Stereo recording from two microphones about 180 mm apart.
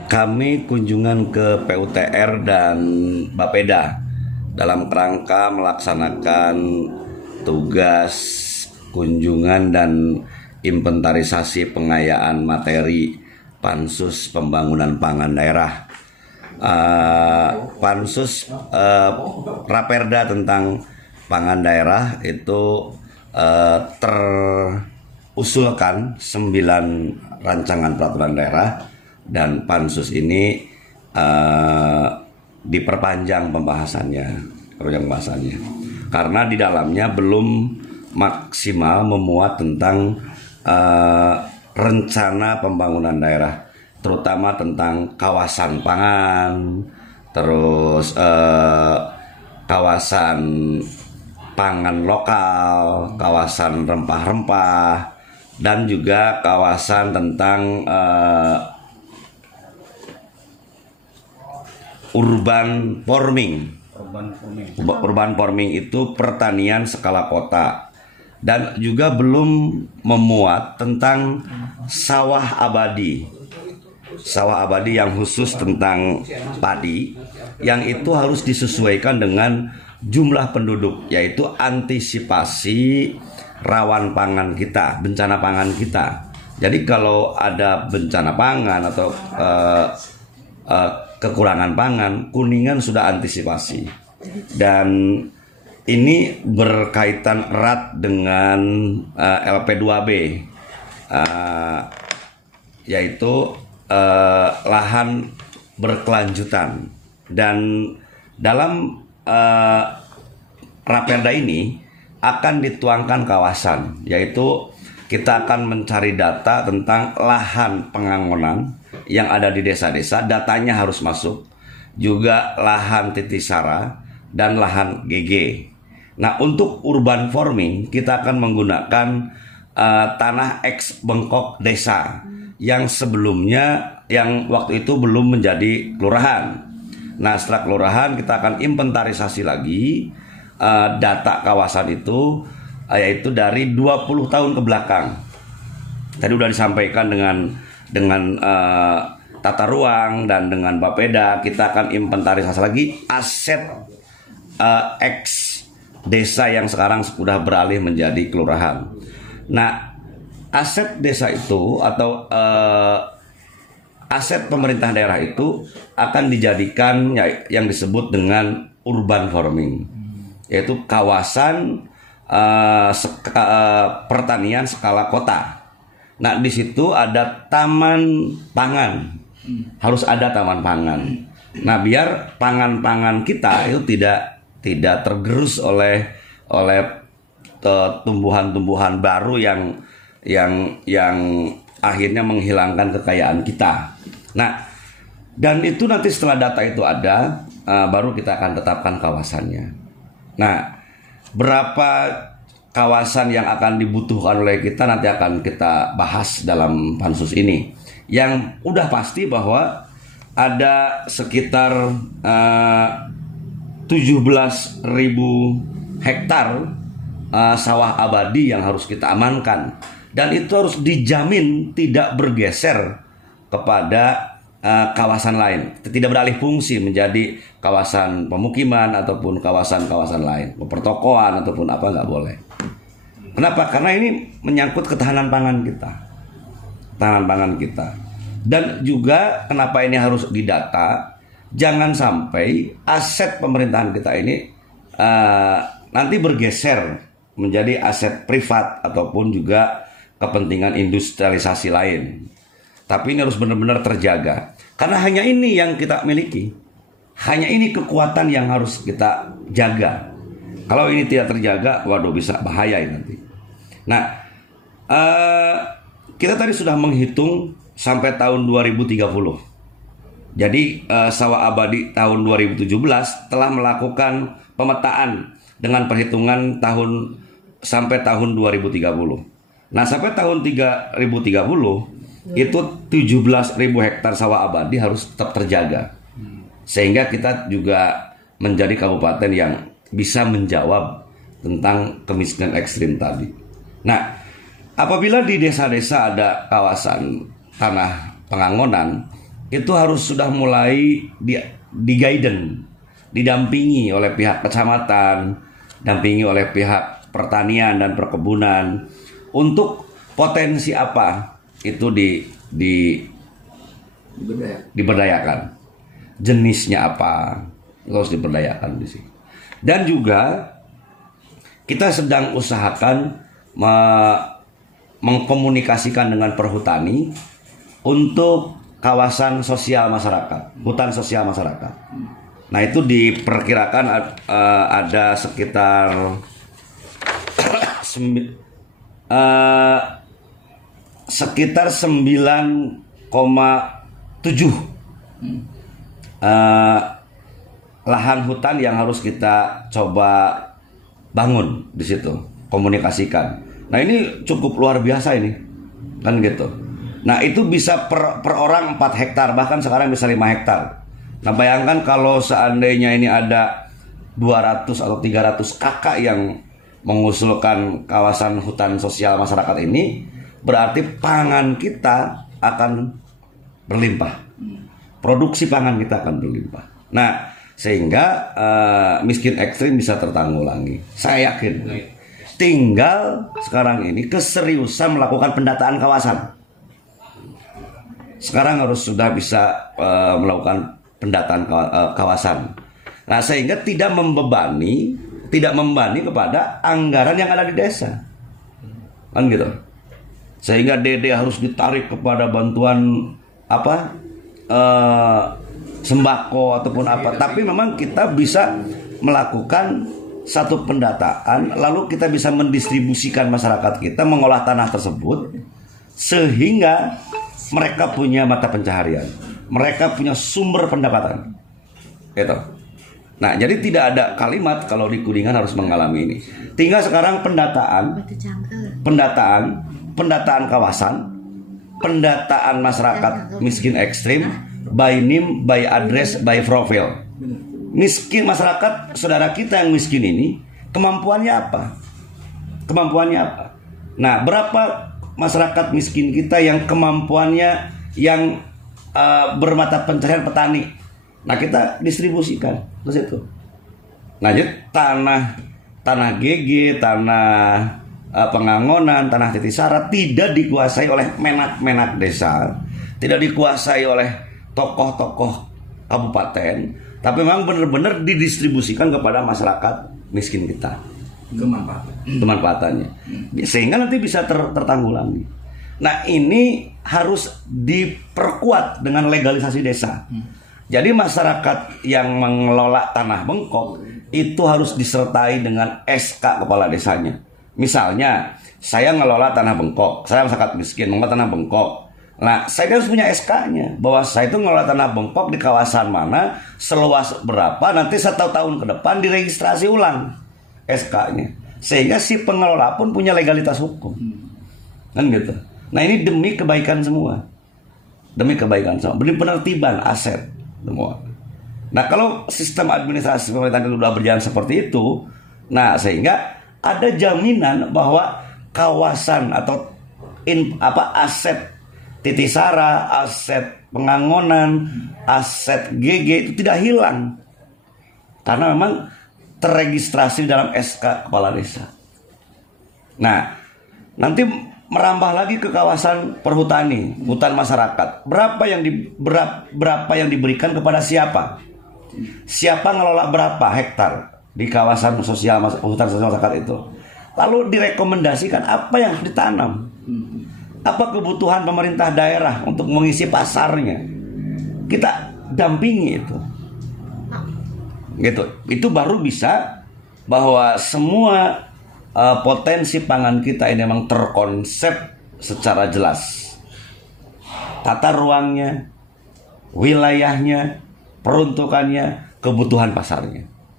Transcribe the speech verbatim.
Kami kunjungan ke P U T R dan Bapeda dalam kerangka melaksanakan tugas kunjungan dan inventarisasi pengayaan materi Pansus Pembangunan Pangan Daerah. Uh, Pansus uh, Raperda tentang pangan daerah itu uh, terusulkan sembilan rancangan peraturan daerah, dan Pansus ini uh, diperpanjang pembahasannya, perpanjang pembahasannya, karena di dalamnya belum maksimal memuat tentang uh, rencana pembangunan daerah, terutama tentang kawasan pangan, terus uh, kawasan pangan lokal, kawasan rempah-rempah, dan juga kawasan tentang uh, urban farming. Urban farming. Urban farming itu pertanian skala kota, dan juga belum memuat tentang sawah abadi. Sawah abadi yang khusus tentang padi, yang itu harus disesuaikan dengan jumlah penduduk, yaitu antisipasi rawan pangan kita, bencana pangan kita. Jadi kalau ada bencana pangan atau uh, uh, kekurangan pangan, Kuningan sudah antisipasi. Dan ini berkaitan erat dengan uh, L P dua B, uh, yaitu uh, lahan berkelanjutan. Dan dalam uh, Raperda ini akan dituangkan kawasan, yaitu kita akan mencari data tentang lahan pengangonan yang ada di desa-desa, datanya harus masuk, juga lahan titisara dan lahan G G. Nah, untuk urban farming kita akan menggunakan uh, tanah eks bengkok desa yang sebelumnya, yang waktu itu belum menjadi kelurahan. Nah, setelah kelurahan kita akan inventarisasi lagi uh, data kawasan itu, uh, yaitu dari dua puluh tahun ke belakang. Tadi sudah disampaikan dengan dengan uh, tata ruang dan dengan Bapeda, kita akan inventarisasi lagi aset uh, eks desa yang sekarang sudah beralih menjadi kelurahan. Nah, aset desa itu atau uh, aset pemerintah daerah itu akan dijadikan yang disebut dengan urban farming, yaitu kawasan uh, seka, uh, pertanian skala kota. Nah, di situ ada taman pangan, harus ada taman pangan. Nah, biar pangan-pangan kita itu tidak tidak tergerus oleh oleh tumbuhan-tumbuhan baru yang yang yang akhirnya menghilangkan kekayaan kita. Nah, dan itu nanti setelah data itu ada, uh, baru kita akan tetapkan kawasannya. Nah, berapa kawasan yang akan dibutuhkan oleh kita nanti akan kita bahas dalam Pansus ini. Yang udah pasti bahwa ada sekitar uh, tujuh belas ribu hektar uh, sawah abadi yang harus kita amankan, dan itu harus dijamin tidak bergeser kepada uh, kawasan lain, tidak beralih fungsi menjadi kawasan pemukiman ataupun kawasan-kawasan lain, pertokoan ataupun apa, nggak boleh. Kenapa? Karena ini menyangkut ketahanan pangan kita, ketahanan pangan kita. Dan juga kenapa ini harus didata? Jangan sampai aset pemerintahan kita ini uh, nanti bergeser menjadi aset privat ataupun juga kepentingan industrialisasi lain. Tapi ini harus benar-benar terjaga. Karena hanya ini yang kita miliki. Hanya ini kekuatan yang harus kita jaga. Kalau ini tidak terjaga, waduh, bisa bahaya nanti. Nah, uh, kita tadi sudah menghitung sampai tahun dua ribu tiga puluh. Jadi uh, sawah abadi tahun dua ribu tujuh belas telah melakukan pemetaan dengan perhitungan tahun sampai tahun dua ribu tiga puluh. Nah, sampai tahun tiga ribu tiga puluh itu tujuh belas ribu hektar sawah abadi harus tetap terjaga. Sehingga kita juga menjadi kabupaten yang bisa menjawab tentang kemiskinan ekstrim tadi. Nah, apabila di desa-desa ada kawasan tanah pengangonan, itu harus sudah mulai di, di guidance, didampingi oleh pihak kecamatan, dampingi oleh pihak pertanian dan perkebunan untuk potensi apa itu di, di diberdayakan, jenisnya apa harus diberdayakan di sini. Dan juga kita sedang usahakan me mengkomunikasikan dengan perhutani untuk kawasan sosial masyarakat, hutan sosial masyarakat. Nah, itu diperkirakan uh, ada sekitar uh, sekitar sembilan koma tujuh uh, lahan hutan yang harus kita coba bangun di situ, komunikasikan. Nah, ini cukup luar biasa ini, kan gitu. Nah, itu bisa per, per orang empat hektar, bahkan sekarang bisa lima hektar. Nah, bayangkan kalau seandainya ini ada dua ratus atau tiga ratus kakak yang mengusulkan kawasan hutan sosial masyarakat ini, berarti pangan kita akan berlimpah. Produksi pangan kita akan berlimpah. Nah, sehingga uh, miskin ekstrim bisa tertanggulangi. Saya yakin. Tinggal sekarang ini keseriusan melakukan pendataan kawasan. Sekarang harus sudah bisa uh, melakukan pendataan kawasan. Nah, sehingga tidak membebani, tidak membebani kepada anggaran yang ada di desa, kan gitu. Sehingga D D harus ditarik kepada bantuan apa uh, sembako ataupun apa. Tapi memang kita bisa melakukan satu pendataan, lalu kita bisa mendistribusikan masyarakat kita mengolah tanah tersebut sehingga mereka punya mata pencaharian, mereka punya sumber pendapatan, gitu. Nah, jadi tidak ada kalimat kalau di Kuningan harus mengalami ini. Tinggal sekarang pendataan, pendataan, pendataan kawasan, pendataan masyarakat miskin ekstrim, by name, by address, by profile. Miskin masyarakat, saudara kita yang miskin ini, kemampuannya apa? Kemampuannya apa? Nah, berapa masyarakat miskin kita yang kemampuannya yang uh, bermata pencaharian petani? Nah, kita distribusikan ke situ. Nah, jadi tanah tanah G G, tanah uh, pengangonan, tanah Titisara tidak dikuasai oleh menak-menak desa, tidak dikuasai oleh tokoh-tokoh kabupaten, tapi memang benar-benar didistribusikan kepada masyarakat miskin kita. Kemanfaatan. Kemanfaatannya. Sehingga nanti bisa ter tertanggulangi. Nah, ini harus diperkuat dengan legalisasi desa. Jadi masyarakat yang mengelola tanah bengkok itu harus disertai dengan S K kepala desanya. Misalnya, saya ngelola tanah bengkok, saya masyarakat miskin mengelola tanah bengkok. Nah, saya harus punya S K-nya bahwa saya itu ngelola tanah bengkok di kawasan mana, seluas berapa, nanti satu tahun ke depan diregistrasi ulang S K-nya. Sehingga si pengelola pun punya legalitas hukum. Kan gitu. Nah, ini demi kebaikan semua. Demi kebaikan semua, demi penertiban aset semua. Nah, kalau sistem administrasi pemerintahan itu sudah berjalan seperti itu, nah sehingga ada jaminan bahwa kawasan atau in, apa aset Titisara, aset pengangonan, aset G G itu tidak hilang karena memang terregistrasi dalam S K kepala desa. Nah, nanti merambah lagi ke kawasan perhutani, hutan masyarakat. Berapa yang di, berapa, berapa yang diberikan kepada siapa? Siapa ngelola berapa hektar di kawasan sosial hutan sosial masyarakat itu? Lalu direkomendasikan apa yang harus ditanam. Apa kebutuhan pemerintah daerah untuk mengisi pasarnya? Kita dampingi itu. Gitu. Itu baru bisa bahwa semua uh, potensi pangan kita ini memang terkonsep secara jelas. Tata ruangnya, wilayahnya, peruntukannya, kebutuhan pasarnya.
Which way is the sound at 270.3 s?
55° left (ahead or behind).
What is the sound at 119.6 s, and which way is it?
Speech, 60° left (ahead or behind).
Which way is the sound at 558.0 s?
60° left (ahead or behind).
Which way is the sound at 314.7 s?
60° left (ahead or behind).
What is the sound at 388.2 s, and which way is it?
Speech, 55° left (ahead or behind).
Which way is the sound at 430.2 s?
55° left (ahead or behind).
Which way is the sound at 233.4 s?
60° left (ahead or behind).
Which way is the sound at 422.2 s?
60° left (ahead or behind).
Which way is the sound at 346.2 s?
55° left (ahead or behind).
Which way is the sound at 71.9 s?
60° left (ahead or behind).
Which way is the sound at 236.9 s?
55° left (ahead or behind).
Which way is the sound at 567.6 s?
50° left (ahead or behind).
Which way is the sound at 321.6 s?
60° left (ahead or behind).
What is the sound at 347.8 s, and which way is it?
Speech, 55° left (ahead or behind).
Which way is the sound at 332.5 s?
55° left (ahead or behind).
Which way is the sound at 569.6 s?
55° left (ahead or behind).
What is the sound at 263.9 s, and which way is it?
Speech, 55° left (ahead or behind).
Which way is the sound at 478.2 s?
65° left (ahead or behind).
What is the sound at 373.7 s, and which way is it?
Speech, 55° left (ahead or behind).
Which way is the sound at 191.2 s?
65° left (ahead or behind).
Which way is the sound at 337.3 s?
65° left (ahead or behind).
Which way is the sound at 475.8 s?
60° left (ahead or behind).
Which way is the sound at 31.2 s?
65° left (ahead or behind).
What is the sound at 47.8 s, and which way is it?
Speech, 65° left (ahead or behind).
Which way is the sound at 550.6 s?
55° left (ahead or behind).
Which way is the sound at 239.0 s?
60° left (ahead or behind).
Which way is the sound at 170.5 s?
55° left (ahead or behind).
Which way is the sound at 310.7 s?
60° left (ahead or behind).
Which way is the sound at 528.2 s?
55° left (ahead or behind).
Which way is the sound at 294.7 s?
60° left (ahead or behind).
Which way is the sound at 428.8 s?
55° left (ahead or behind).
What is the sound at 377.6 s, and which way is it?
Speech, 60° left (ahead or behind).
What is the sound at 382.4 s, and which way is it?
Speech, 60° left (ahead or behind).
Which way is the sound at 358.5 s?
55° left (ahead or behind).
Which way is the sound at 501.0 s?
60° left (ahead or behind).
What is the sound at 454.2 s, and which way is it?
Speech, 55° left (ahead or behind).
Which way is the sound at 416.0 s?
55° left (ahead or behind).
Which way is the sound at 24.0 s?
70° left (ahead or behind).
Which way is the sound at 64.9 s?
60° left (ahead or behind).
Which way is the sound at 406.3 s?
55° left (ahead or behind).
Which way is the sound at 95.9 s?
60° left (ahead or behind).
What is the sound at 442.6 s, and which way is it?
Speech, 55° left (ahead or behind).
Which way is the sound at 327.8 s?
55° left (ahead or behind).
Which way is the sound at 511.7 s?
60° left (ahead or behind).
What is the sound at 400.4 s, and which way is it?
A man's voice, 60° left (ahead or behind).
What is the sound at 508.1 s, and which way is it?
Speech, 60° left (ahead or behind).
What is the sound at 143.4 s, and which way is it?
Speech, 60° left (ahead or behind).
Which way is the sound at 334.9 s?
65° left (ahead or behind).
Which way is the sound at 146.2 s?
60° left (ahead or behind).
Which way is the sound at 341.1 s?
55° left (ahead or behind).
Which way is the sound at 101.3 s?
65° left (ahead or behind).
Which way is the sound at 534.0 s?
60° left (ahead or behind).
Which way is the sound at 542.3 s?
55° left (ahead or behind).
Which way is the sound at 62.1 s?
70° left (ahead or behind).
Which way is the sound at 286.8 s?
55° left (ahead or behind).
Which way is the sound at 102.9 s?
60° left (ahead or behind).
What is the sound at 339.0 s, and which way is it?
Mantra, 55° left (ahead or behind).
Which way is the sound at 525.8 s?
55° left (ahead or behind).